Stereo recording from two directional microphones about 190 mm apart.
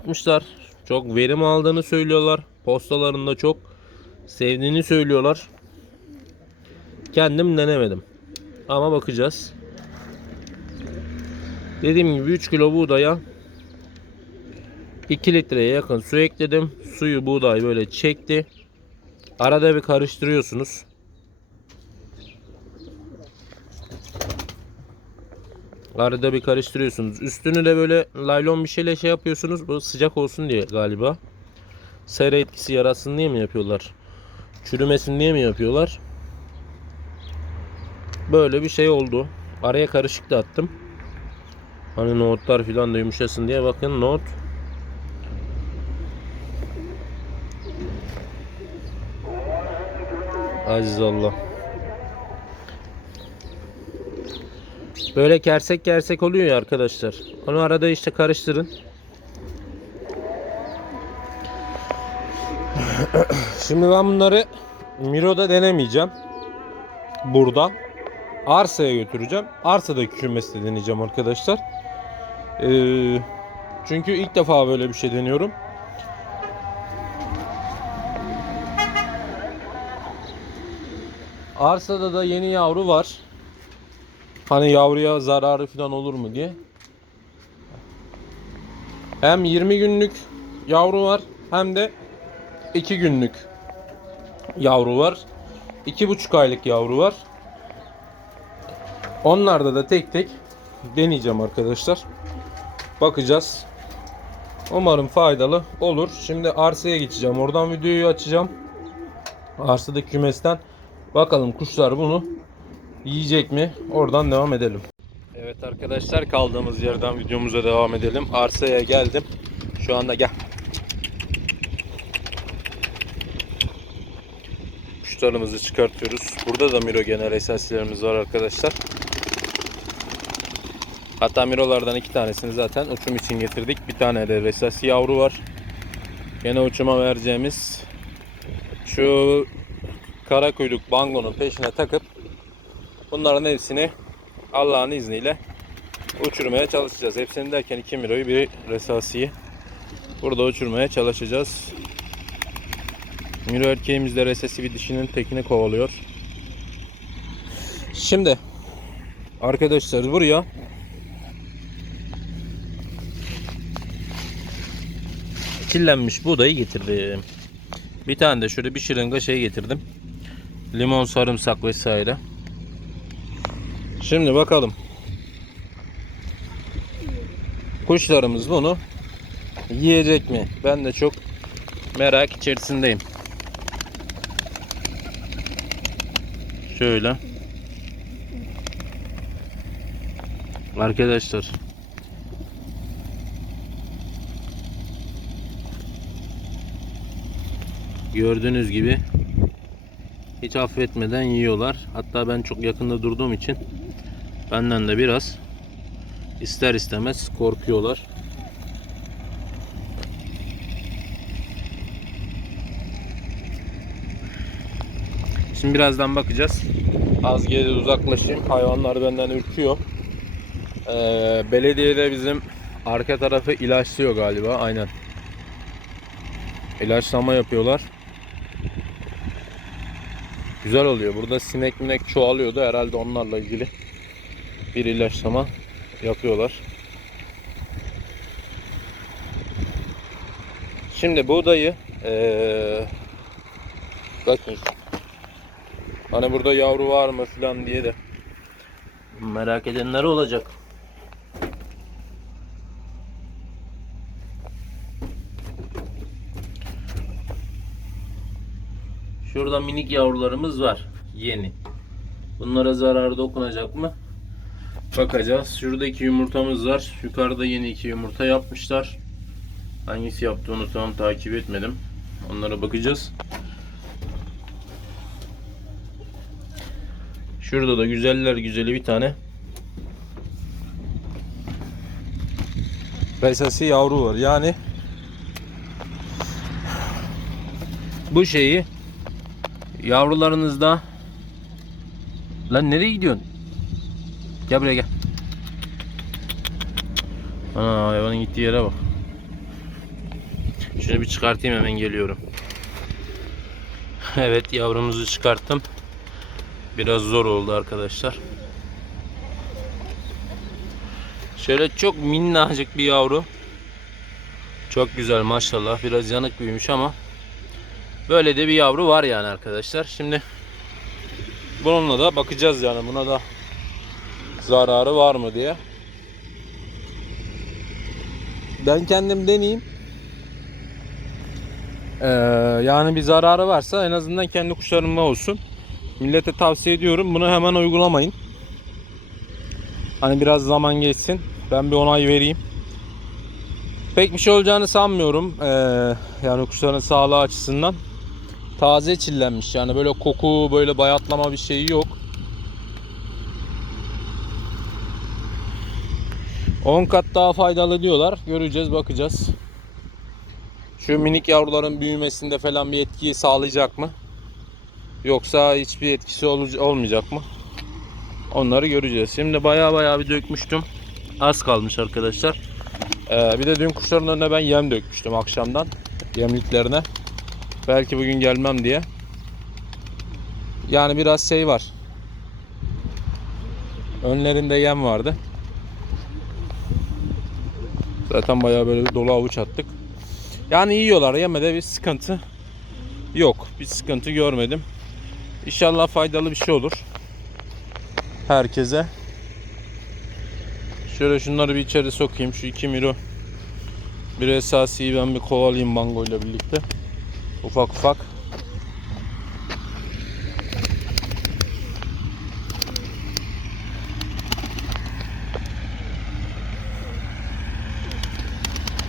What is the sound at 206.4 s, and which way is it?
Speech, centre (ahead or behind).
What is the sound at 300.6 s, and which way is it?
Speech, 5° left (ahead or behind).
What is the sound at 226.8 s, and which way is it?
Speech, 15° left (ahead or behind).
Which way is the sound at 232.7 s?
20° left (ahead or behind).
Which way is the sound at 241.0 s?
10° left (ahead or behind).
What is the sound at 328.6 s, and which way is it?
Speech, 15° left (ahead or behind).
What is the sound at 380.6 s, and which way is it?
Speech, 15° left (ahead or behind).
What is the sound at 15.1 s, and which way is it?
Speech, 20° left (ahead or behind).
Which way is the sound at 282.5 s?
65° left (ahead or behind).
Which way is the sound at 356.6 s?
10° left (ahead or behind).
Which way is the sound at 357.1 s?
25° left (ahead or behind).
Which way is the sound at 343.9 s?
10° left (ahead or behind).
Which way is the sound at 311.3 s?
Centre (ahead or behind).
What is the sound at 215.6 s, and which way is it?
Speech, 10° left (ahead or behind).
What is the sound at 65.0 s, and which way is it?
Speech, 20° left (ahead or behind).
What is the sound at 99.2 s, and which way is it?
Speech, 10° left (ahead or behind).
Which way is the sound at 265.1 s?
10° left (ahead or behind).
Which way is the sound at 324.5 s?
10° left (ahead or behind).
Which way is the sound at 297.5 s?
5° left (ahead or behind).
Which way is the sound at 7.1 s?
15° left (ahead or behind).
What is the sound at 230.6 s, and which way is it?
Speech, 15° left (ahead or behind).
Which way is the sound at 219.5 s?
25° left (ahead or behind).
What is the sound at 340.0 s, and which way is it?
Speech, 10° left (ahead or behind).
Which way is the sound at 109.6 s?
15° left (ahead or behind).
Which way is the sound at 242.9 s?
65° left (ahead or behind).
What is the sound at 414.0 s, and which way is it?
Bird, 35° left (ahead or behind).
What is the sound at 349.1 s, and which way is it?
Speech, 25° left (ahead or behind).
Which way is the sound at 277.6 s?
10° left (ahead or behind).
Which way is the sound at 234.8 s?
10° left (ahead or behind).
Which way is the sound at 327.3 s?
45° right (ahead or behind).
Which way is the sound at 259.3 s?
5° left (ahead or behind).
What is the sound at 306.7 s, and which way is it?
Speech, 5° left (ahead or behind).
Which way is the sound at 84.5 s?
15° left (ahead or behind).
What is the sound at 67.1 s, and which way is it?
Speech, 20° left (ahead or behind).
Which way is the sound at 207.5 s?
25° left (ahead or behind).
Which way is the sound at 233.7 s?
55° left (ahead or behind).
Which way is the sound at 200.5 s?
15° left (ahead or behind).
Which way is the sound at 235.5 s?
65° left (ahead or behind).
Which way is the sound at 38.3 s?
15° left (ahead or behind).